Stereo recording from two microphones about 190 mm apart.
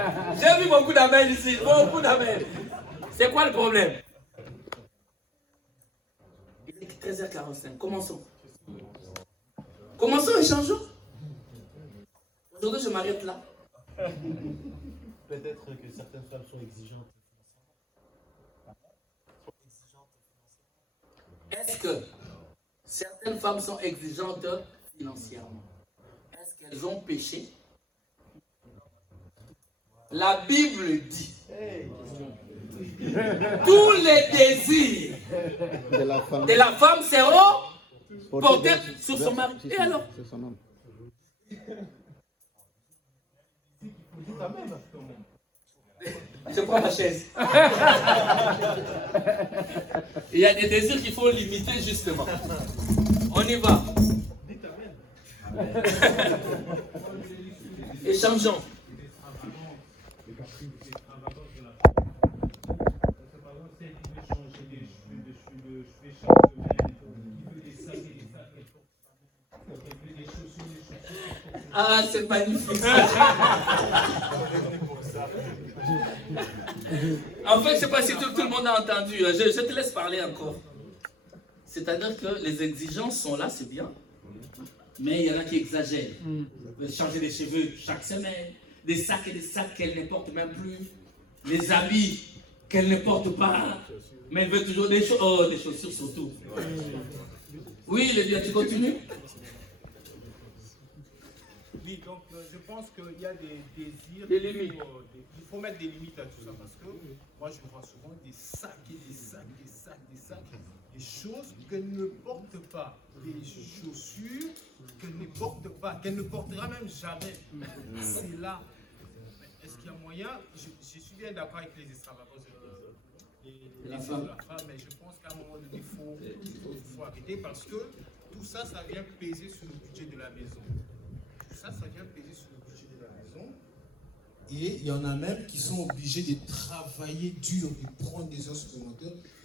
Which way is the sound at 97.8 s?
30° left (ahead or behind).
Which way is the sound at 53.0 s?
Centre (ahead or behind).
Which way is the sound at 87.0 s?
55° left (ahead or behind).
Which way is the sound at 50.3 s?
55° right (ahead or behind).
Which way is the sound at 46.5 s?
15° right (ahead or behind).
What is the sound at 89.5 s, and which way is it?
A man's voice, 50° left (ahead or behind).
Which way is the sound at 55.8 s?
5° right (ahead or behind).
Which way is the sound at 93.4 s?
35° left (ahead or behind).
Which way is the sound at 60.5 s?
45° left (ahead or behind).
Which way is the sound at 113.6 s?
15° left (ahead or behind).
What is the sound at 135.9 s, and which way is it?
Speech, centre (ahead or behind).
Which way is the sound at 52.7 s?
15° right (ahead or behind).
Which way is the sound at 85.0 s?
40° left (ahead or behind).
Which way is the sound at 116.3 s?
Centre (ahead or behind).